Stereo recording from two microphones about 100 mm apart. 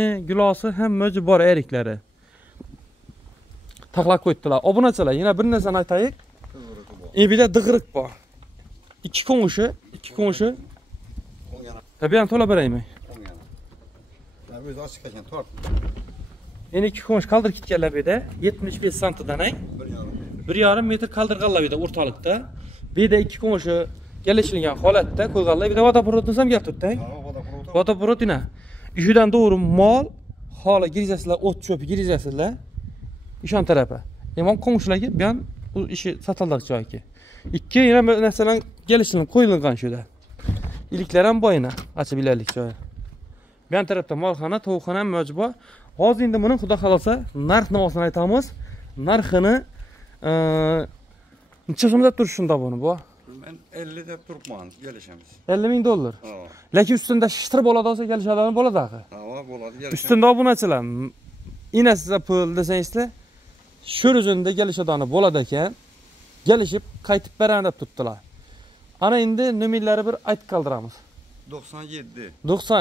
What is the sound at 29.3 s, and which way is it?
Speech, 5° right (ahead or behind).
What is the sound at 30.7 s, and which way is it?
A man's voice, 30° right (ahead or behind).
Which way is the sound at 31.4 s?
90° right.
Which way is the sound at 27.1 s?
Centre (ahead or behind).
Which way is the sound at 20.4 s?
90° right.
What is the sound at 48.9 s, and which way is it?
Speech, 50° left (ahead or behind).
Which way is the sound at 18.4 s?
35° right (ahead or behind).